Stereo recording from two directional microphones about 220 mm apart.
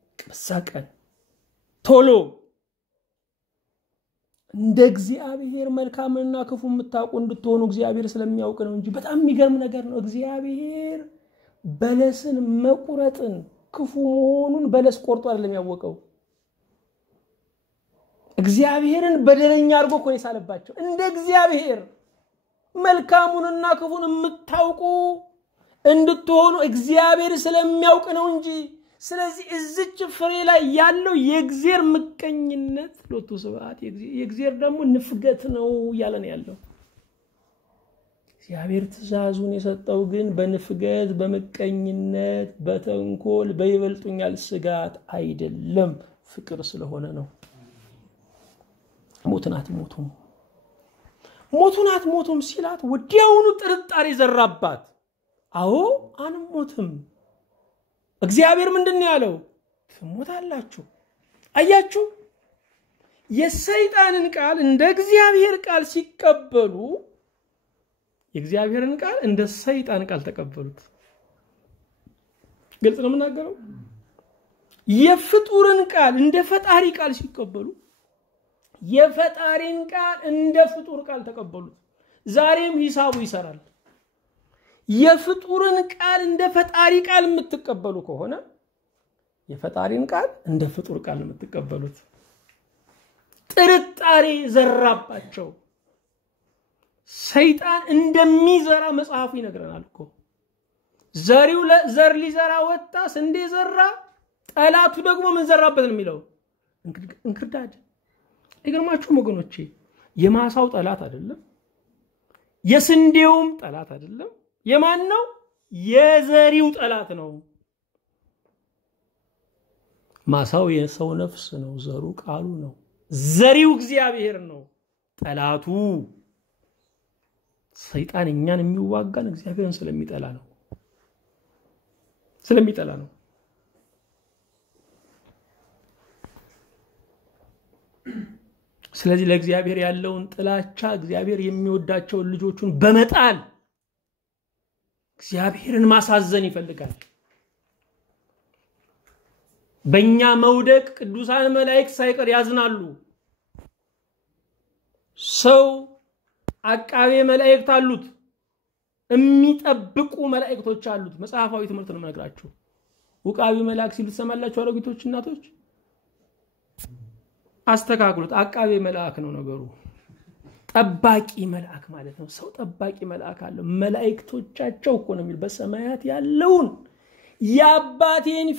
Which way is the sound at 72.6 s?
35° left (ahead or behind).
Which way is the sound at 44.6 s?
25° left (ahead or behind).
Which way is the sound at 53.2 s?
40° left (ahead or behind).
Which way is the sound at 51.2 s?
25° left (ahead or behind).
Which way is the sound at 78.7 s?
35° left (ahead or behind).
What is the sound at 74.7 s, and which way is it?
Speech, 30° left (ahead or behind).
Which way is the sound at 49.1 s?
20° left (ahead or behind).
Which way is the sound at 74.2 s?
25° left (ahead or behind).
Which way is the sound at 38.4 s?
40° left (ahead or behind).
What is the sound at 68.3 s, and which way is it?
A woman's voice, 40° left (ahead or behind).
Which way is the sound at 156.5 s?
40° left (ahead or behind).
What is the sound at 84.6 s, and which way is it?
Speech, 15° left (ahead or behind).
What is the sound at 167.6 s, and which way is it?
Speech, 40° left (ahead or behind).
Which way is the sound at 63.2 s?
35° left (ahead or behind).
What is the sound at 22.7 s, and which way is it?
Speech, 15° left (ahead or behind).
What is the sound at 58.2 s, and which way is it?
A woman's voice, 30° left (ahead or behind).